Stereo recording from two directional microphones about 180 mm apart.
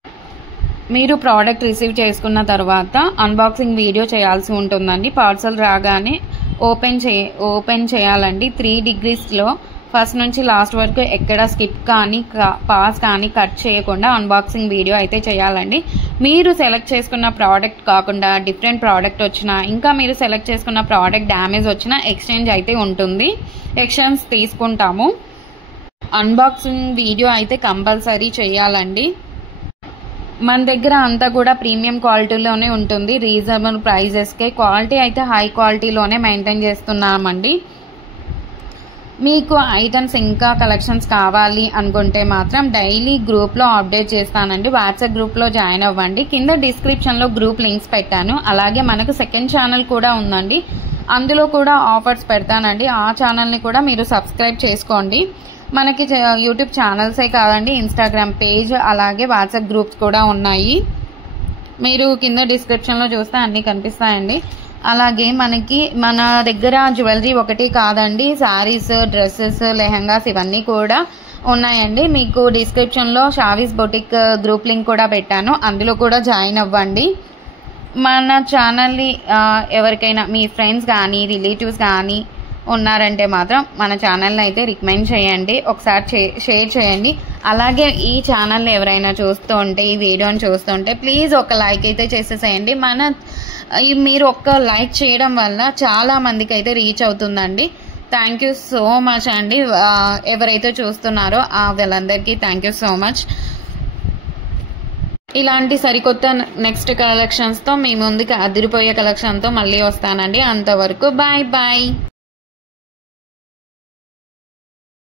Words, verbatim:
మీరు product receive చేసుకున్న తర్వాత అన్బాక్సింగ్ వీడియో చేయాల్సి ఉంటుందండి. పార్సల్ రాగానే ఓపెన్ చే ఓపెన్ చేయాలండి. త్రీ డిగ్రీస్లో ఫస్ట్ నుంచి లాస్ట్ వరకు ఎక్కడ స్కిప్ కానీ పాస్ కానీ కట్ చేయకుండా అన్బాక్సింగ్ వీడియో అయితే చేయాలండి. మీరు సెలెక్ట్ చేసుకున్న ప్రోడక్ట్ కాకుండా డిఫరెంట్ ప్రోడక్ట్ వచ్చినా, ఇంకా మీరు సెలెక్ట్ చేసుకున్న ప్రోడక్ట్ డ్యామేజ్ వచ్చినా ఎక్స్చేంజ్ అయితే ఉంటుంది. ఎక్స్చేంజ్ తీసుకుంటాము. అన్బాక్సింగ్ వీడియో అయితే కంపల్సరీ చేయాలండి. మన దగ్గర అంతా కూడా ప్రీమియం క్వాలిటీలోనే ఉంటుంది. రీజనబుల్ ప్రైజెస్కే క్వాలిటీ అయితే హై క్వాలిటీలోనే మెయింటైన్ చేస్తున్నామండి. మీకు ఐటమ్స్ ఇంకా కలెక్షన్స్ కావాలి అనుకుంటే మాత్రం డైలీ గ్రూప్లో అప్డేట్ చేస్తానండి. వాట్సాప్ గ్రూప్లో జాయిన్ అవ్వండి. కింద డిస్క్రిప్షన్లో గ్రూప్ లింక్స్ పెట్టాను. అలాగే మనకు సెకండ్ ఛానల్ కూడా ఉందండి. అందులో కూడా ఆఫర్స్ పెడతానండి. ఆ ఛానల్ని కూడా మీరు సబ్స్క్రైబ్ చేసుకోండి. మనకి యూట్యూబ్ ఛానల్సే కాదండి, ఇన్స్టాగ్రామ్ పేజ్ అలాగే వాట్సాప్ గ్రూప్స్ కూడా ఉన్నాయి. మీరు కింద డిస్క్రిప్షన్లో చూస్తే అన్నీ కనిపిస్తాయండి. అలాగే మనకి మన దగ్గర జ్యువెలరీ ఒకటి కాదండి, శారీస్, డ్రెస్సెస్, లెహంగాస్ ఇవన్నీ కూడా ఉన్నాయండి. మీకు డిస్క్రిప్షన్లో షావీస్ బొటిక్ గ్రూప్ లింక్ కూడా పెట్టాను. అందులో కూడా జాయిన్ అవ్వండి. మన ఛానల్ని ఎవరికైనా మీ ఫ్రెండ్స్ కానీ రిలేటివ్స్ కానీ ఉన్నారంటే మాత్రం మన ఛానల్ని అయితే రికమెండ్ చేయండి, ఒకసారి షేర్ చేయండి. అలాగే ఈ ఛానల్ని ఎవరైనా చూస్తూ ఉంటే, ఈ వీడియోని చూస్తుంటే ప్లీజ్ ఒక లైక్ అయితే చేసేసేయండి. మన మీరు ఒక్క లైక్ చేయడం వల్ల చాలా మందికి అయితే రీచ్ అవుతుందండి. థ్యాంక్ యూ సో మచ్ అండి. ఎవరైతే చూస్తున్నారో ఆ వాళ్ళందరికీ థ్యాంక్ యూ సో మచ్. ఇలాంటి సరికొత్త నెక్స్ట్ కలెక్షన్స్తో మీ ముందుకి అదిరిపోయే కలెక్షన్తో మళ్ళీ వస్తానండి. అంతవరకు బాయ్ బాయ్.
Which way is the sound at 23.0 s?
15° right (ahead or behind).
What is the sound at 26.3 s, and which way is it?
A woman's voice, 20° right (ahead or behind).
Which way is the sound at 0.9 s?
15° right (ahead or behind).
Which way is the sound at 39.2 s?
20° right (ahead or behind).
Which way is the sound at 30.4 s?
20° right (ahead or behind).